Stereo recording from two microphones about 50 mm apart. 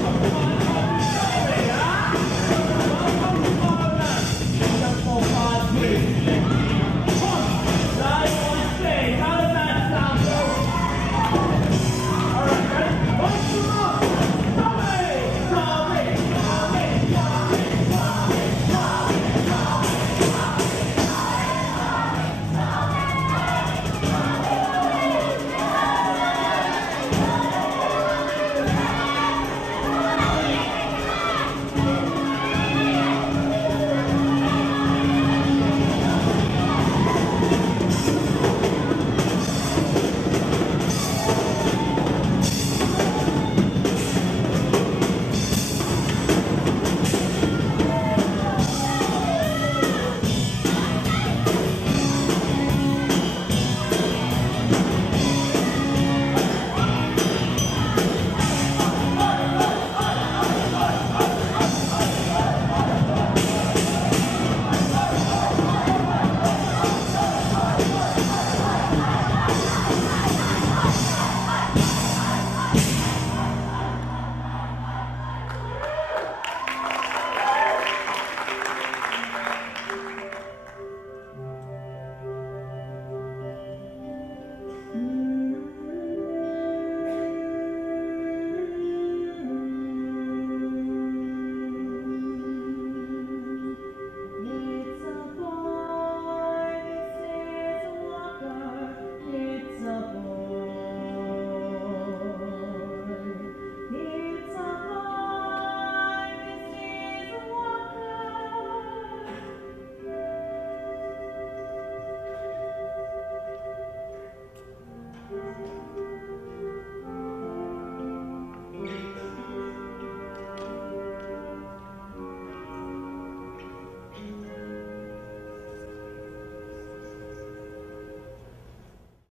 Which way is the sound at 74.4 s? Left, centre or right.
Left.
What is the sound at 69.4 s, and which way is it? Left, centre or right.
Music, centre.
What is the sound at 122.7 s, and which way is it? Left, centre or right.
Music, left.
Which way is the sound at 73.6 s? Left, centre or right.
Centre.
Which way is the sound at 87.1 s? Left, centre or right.
Left.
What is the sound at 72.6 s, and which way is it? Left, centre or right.
Music, centre.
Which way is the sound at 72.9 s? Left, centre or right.
Left.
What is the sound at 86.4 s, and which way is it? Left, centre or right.
Music, centre.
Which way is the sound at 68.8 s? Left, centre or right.
Left.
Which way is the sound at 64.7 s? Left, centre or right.
Centre.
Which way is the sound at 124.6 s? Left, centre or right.
Left.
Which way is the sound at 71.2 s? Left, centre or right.
Left.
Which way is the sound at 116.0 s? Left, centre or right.
Left.